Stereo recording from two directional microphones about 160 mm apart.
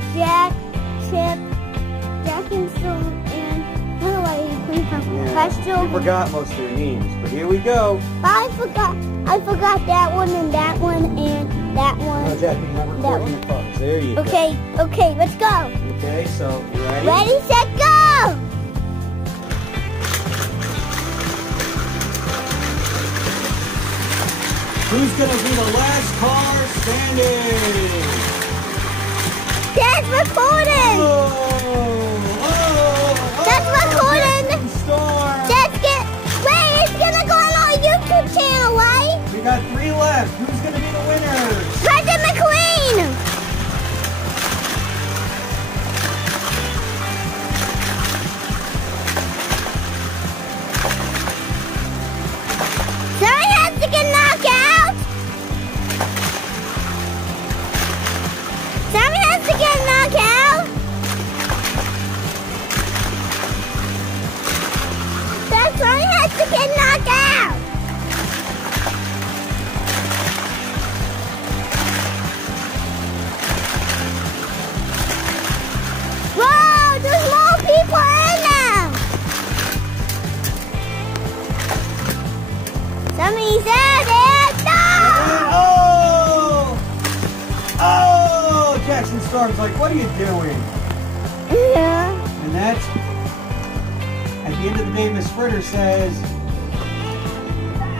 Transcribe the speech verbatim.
Jack, Chip, Jack and Stone, and I still you forgot most of your names, but here we go. I forgot. I forgot that one and that one and that one. No, Jack, you're not recording the cards. There you go. Okay. Okay. Let's go. Okay. So you ready? Ready, set, go. Who's gonna be the last car standing? That's recording. Oh, oh, That's oh, recording. That's get. Wait, it's gonna go on our YouTube channel, right? We got three left. Who's gonna be the winners? President McQueen. Sorry, has to get knocked out. Sammy has to get knocked out. That Sammy has to get knocked out. Whoa, there's more people in now. Sammy's out there. No! Oh! Oh! Jackson Storm's like, what are you doing? Yeah. And that's, at the end of the day, Miss Fritter says,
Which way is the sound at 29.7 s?
5° left (ahead or behind).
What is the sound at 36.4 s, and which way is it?
Music, 10° left (ahead or behind).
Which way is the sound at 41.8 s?
Centre (ahead or behind).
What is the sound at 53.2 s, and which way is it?
Music, centre (ahead or behind).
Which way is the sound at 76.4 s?
Centre (ahead or behind).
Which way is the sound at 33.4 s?
5° left (ahead or behind).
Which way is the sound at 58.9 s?
Centre (ahead or behind).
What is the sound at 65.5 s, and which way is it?
Music, 15° left (ahead or behind).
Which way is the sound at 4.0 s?
30° right (ahead or behind).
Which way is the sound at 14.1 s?
Centre (ahead or behind).